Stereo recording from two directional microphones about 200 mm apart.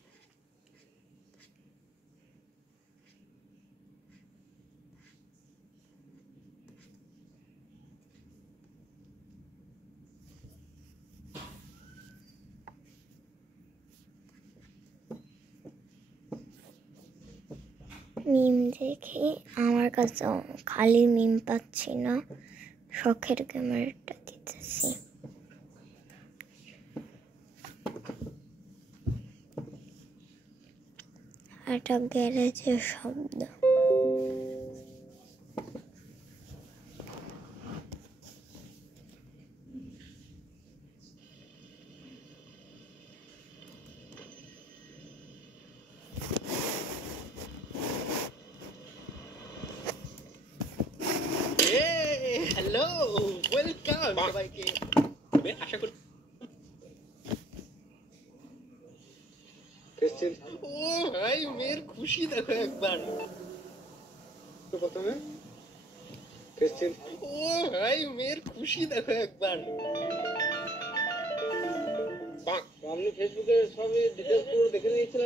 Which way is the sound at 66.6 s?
15° left (ahead or behind).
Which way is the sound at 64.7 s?
15° left (ahead or behind).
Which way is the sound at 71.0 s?
20° left (ahead or behind).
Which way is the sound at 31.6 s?
5° left (ahead or behind).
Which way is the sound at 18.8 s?
10° right (ahead or behind).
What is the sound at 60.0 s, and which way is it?
Speech, 15° left (ahead or behind).